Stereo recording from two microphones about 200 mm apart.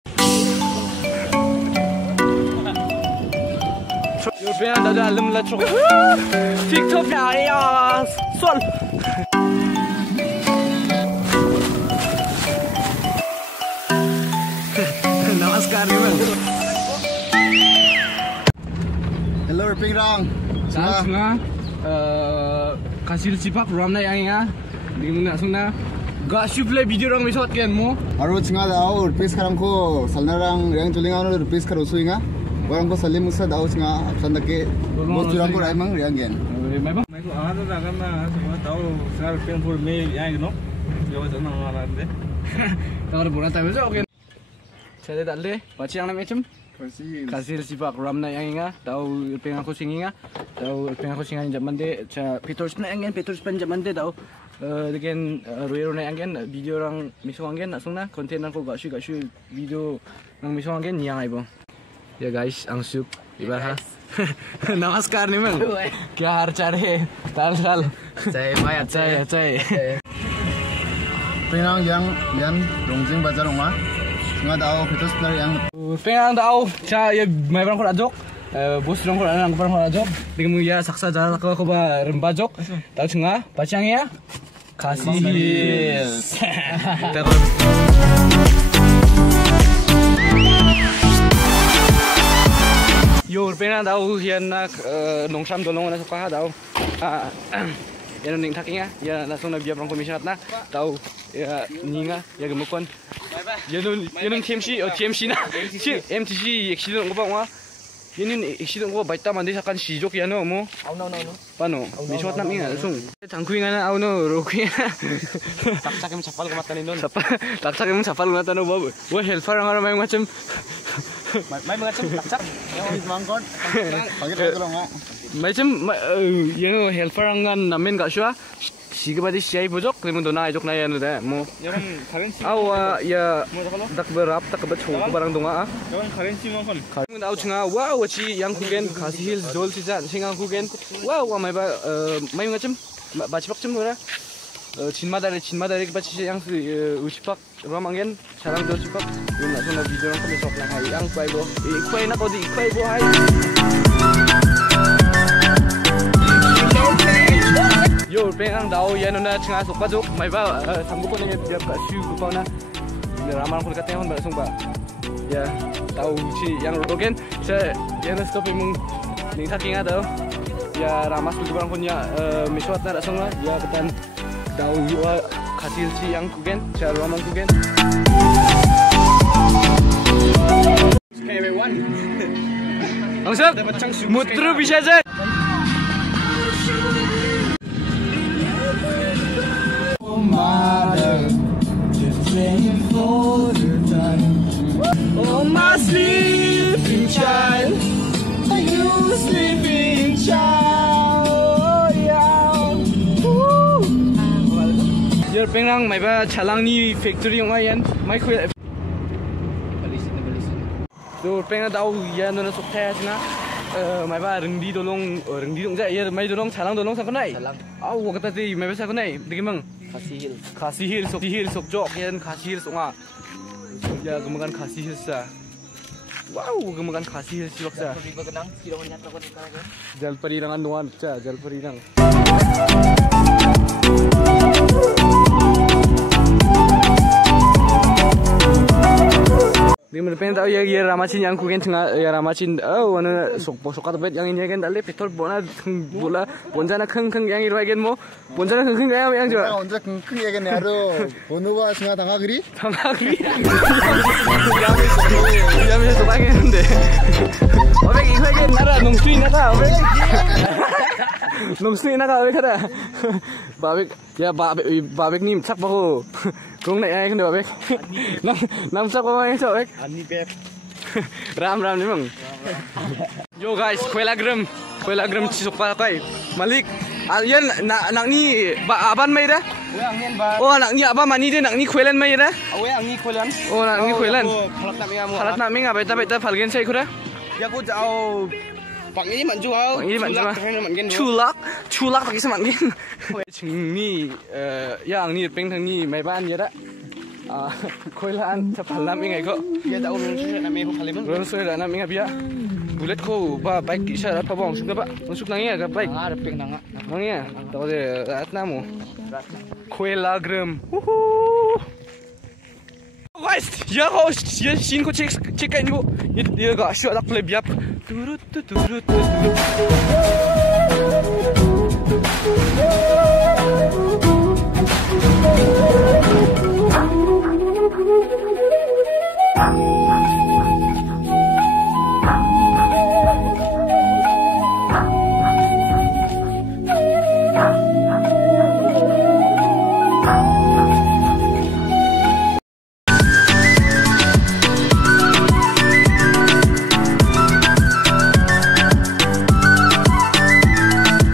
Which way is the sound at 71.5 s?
20° left (ahead or behind).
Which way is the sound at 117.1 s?
5° left (ahead or behind).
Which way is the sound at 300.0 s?
5° left (ahead or behind).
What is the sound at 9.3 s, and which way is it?
Music, centre (ahead or behind).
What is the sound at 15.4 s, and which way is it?
Music, 20° right (ahead or behind).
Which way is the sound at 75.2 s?
20° left (ahead or behind).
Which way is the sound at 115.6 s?
25° left (ahead or behind).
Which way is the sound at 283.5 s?
15° left (ahead or behind).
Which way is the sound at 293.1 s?
5° right (ahead or behind).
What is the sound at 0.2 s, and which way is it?
Music, centre (ahead or behind).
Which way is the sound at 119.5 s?
15° left (ahead or behind).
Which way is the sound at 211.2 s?
5° left (ahead or behind).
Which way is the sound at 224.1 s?
5° right (ahead or behind).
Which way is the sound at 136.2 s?
60° left (ahead or behind).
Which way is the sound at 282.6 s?
30° left (ahead or behind).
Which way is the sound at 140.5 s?
Centre (ahead or behind).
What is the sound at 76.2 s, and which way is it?
Speech, 5° right (ahead or behind).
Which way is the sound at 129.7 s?
5° left (ahead or behind).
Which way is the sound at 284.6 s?
25° left (ahead or behind).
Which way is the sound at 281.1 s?
5° left (ahead or behind).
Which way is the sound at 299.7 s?
20° left (ahead or behind).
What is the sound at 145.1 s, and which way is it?
Speech, centre (ahead or behind).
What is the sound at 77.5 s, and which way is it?
Speech, 10° right (ahead or behind).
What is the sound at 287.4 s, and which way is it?
Speech, 15° left (ahead or behind).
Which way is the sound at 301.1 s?
15° right (ahead or behind).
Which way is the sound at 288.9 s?
45° left (ahead or behind).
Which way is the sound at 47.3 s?
Centre (ahead or behind).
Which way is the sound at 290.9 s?
5° left (ahead or behind).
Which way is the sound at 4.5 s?
Centre (ahead or behind).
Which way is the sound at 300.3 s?
30° left (ahead or behind).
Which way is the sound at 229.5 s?
20° right (ahead or behind).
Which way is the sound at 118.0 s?
20° left (ahead or behind).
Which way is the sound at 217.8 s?
5° left (ahead or behind).